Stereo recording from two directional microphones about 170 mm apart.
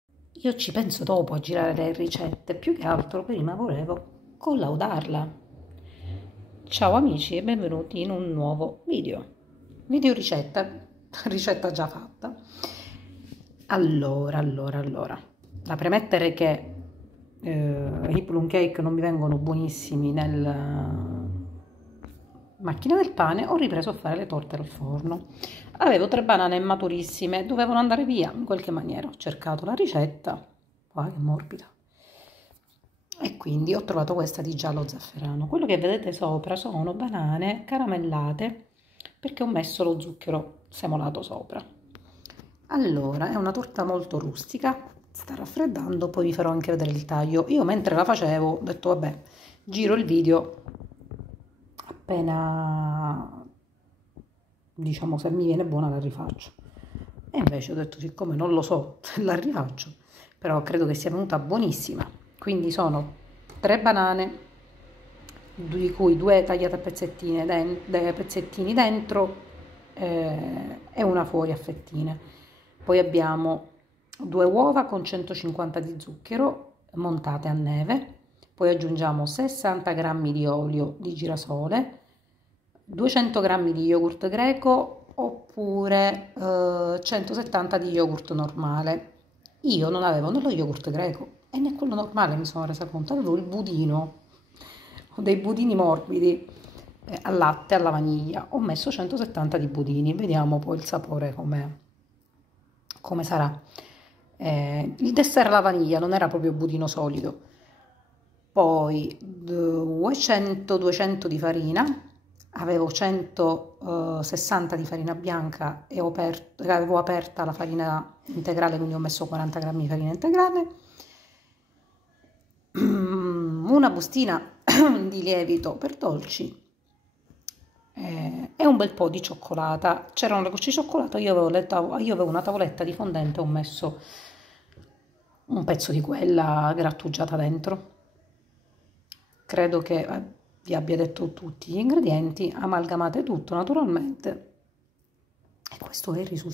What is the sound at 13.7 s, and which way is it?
Speech, 5° right (ahead or behind).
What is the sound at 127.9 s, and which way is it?
Speech, 10° right (ahead or behind).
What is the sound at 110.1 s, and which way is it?
A woman's voice, 15° right (ahead or behind).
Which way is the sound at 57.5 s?
10° right (ahead or behind).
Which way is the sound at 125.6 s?
20° right (ahead or behind).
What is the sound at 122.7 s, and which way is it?
A woman's voice, 15° right (ahead or behind).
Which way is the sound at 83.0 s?
20° right (ahead or behind).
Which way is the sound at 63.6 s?
20° right (ahead or behind).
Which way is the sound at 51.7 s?
30° right (ahead or behind).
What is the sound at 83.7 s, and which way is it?
A woman's voice, 20° right (ahead or behind).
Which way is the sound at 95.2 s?
25° right (ahead or behind).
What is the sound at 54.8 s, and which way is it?
Speech, 25° right (ahead or behind).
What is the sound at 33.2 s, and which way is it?
A woman's voice, 10° right (ahead or behind).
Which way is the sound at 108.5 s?
10° right (ahead or behind).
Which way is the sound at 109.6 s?
Centre (ahead or behind).